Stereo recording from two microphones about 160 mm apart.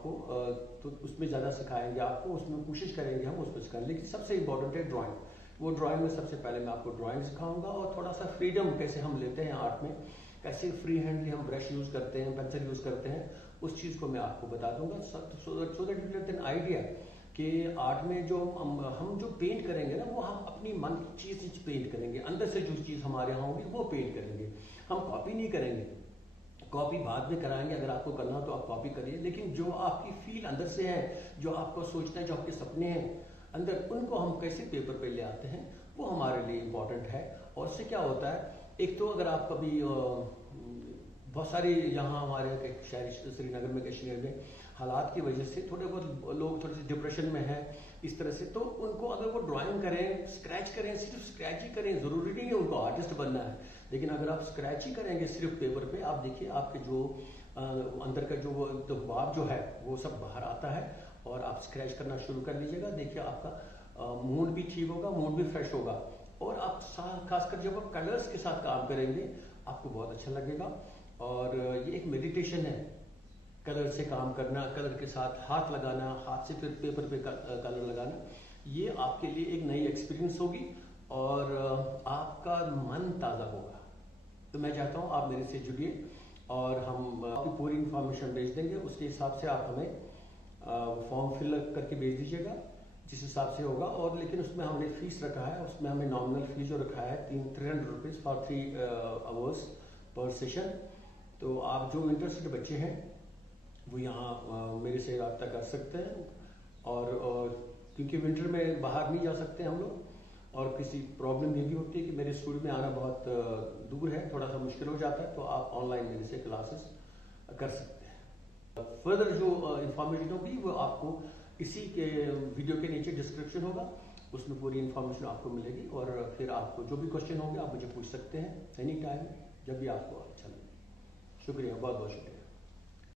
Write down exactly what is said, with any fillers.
तो उसमें ज़्यादा सिखाएंगे आपको, उसमें कोशिश करेंगे हम उसको सिखाएं। लेकिन सबसे इम्पोर्टेंट है ड्राइंग। वो ड्राइंग में सबसे पहले मैं आपको ड्राइंग सिखाऊंगा और थोड़ा सा फ्रीडम कैसे हम लेते हैं आर्ट में, कैसे फ्री हैंडली हम ब्रश यूज़ करते हैं, पेंसिल यूज़ करते हैं, उस चीज़ को मैं आपको बता दूंगा। So that you get an idea कि आर्ट में जो हम, हम जो पेंट करेंगे ना, वो हम अपनी मन की चीज़ पेंट करेंगे, अंदर से जो चीज़ हमारे यहाँ होगी वो पेंट करेंगे, हम कॉपी नहीं करेंगे। कॉपी बाद में कराएंगे, अगर आपको करना हो तो आप कॉपी करिए, लेकिन जो आपकी फील अंदर से है, जो आपको सोचना है, जो आपके सपने हैं अंदर, उनको हम कैसे पेपर पे ले आते हैं, वो हमारे लिए इम्पोर्टेंट है। और उससे क्या होता है, एक तो अगर आप कभी बहुत सारी यहाँ हमारे शहर श्रीनगर में, कश्मीर में हालात की वजह से थोड़े बहुत लोग थोड़े से डिप्रेशन में हैं इस तरह से, तो उनको अगर वो ड्राइंग करें, स्क्रैच करें, सिर्फ स्क्रैच ही करें, ज़रूरी नहीं है उनको आर्टिस्ट बनना है, लेकिन अगर आप स्क्रैच ही करेंगे सिर्फ पेपर पे, आप देखिए आपके जो आ, अंदर का जो दबाव जो है वो सब बाहर आता है। और आप स्क्रैच करना शुरू कर लीजिएगा, देखिए आपका मूड भी ठीक होगा, मूड भी फ्रेश होगा। और आप खासकर जब आप कलर्स के साथ काम करेंगे आपको बहुत अच्छा लगेगा। और ये एक मेडिटेशन है, कलर से काम करना, कलर के साथ हाथ लगाना, हाथ से फिर पेपर पे कलर लगाना, ये आपके लिए एक नई एक्सपीरियंस होगी और आपका मन ताज़ा होगा। तो मैं चाहता हूँ आप मेरे से जुड़िए और हम आपकी पूरी इंफॉर्मेशन भेज देंगे, उसके हिसाब से आप हमें फॉर्म फिल करके भेज दीजिएगा जिस हिसाब से होगा। और लेकिन उसमें हमने फीस रखा है, उसमें हमने नॉमिनल फीस जो रखा है तीन three hundred rupees for three hours per session. तो आप जो इंटरेस्टेड बच्चे हैं वो यहाँ मेरे से रब्ता कर सकते हैं। और, और क्योंकि विंटर में बाहर नहीं जा सकते हम लोग, और किसी प्रॉब्लम ये भी होती है कि मेरे स्कूल में आना बहुत दूर है, थोड़ा सा मुश्किल हो जाता है, तो आप ऑनलाइन मेरे से क्लासेस कर सकते हैं। फर्दर जो इंफॉर्मेशन होगी वो आपको इसी के वीडियो के नीचे डिस्क्रिप्शन होगा, उसमें पूरी इंफॉर्मेशन आपको मिलेगी। और फिर आपको जो भी क्वेश्चन होंगे आप मुझे पूछ सकते हैं एनी टाइम, जब भी आपको अच्छा लगे। शुक्रिया, बहुत बहुत शुक्रिया।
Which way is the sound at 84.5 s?
10° left (ahead or behind).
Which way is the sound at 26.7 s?
10° left (ahead or behind).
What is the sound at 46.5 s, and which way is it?
A man's voice, 10° left (ahead or behind).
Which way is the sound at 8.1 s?
10° left (ahead or behind).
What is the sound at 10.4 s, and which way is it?
Speech, 10° left (ahead or behind).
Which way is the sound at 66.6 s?
10° left (ahead or behind).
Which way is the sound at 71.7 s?
10° left (ahead or behind).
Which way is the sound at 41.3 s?
10° left (ahead or behind).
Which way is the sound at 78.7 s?
10° left (ahead or behind).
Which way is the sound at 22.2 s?
10° left (ahead or behind).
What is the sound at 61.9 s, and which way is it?
A man's voice, 10° left (ahead or behind).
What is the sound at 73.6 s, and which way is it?
Mantra, 10° left (ahead or behind).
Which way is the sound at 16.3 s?
10° left (ahead or behind).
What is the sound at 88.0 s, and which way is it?
Mantra, 10° left (ahead or behind).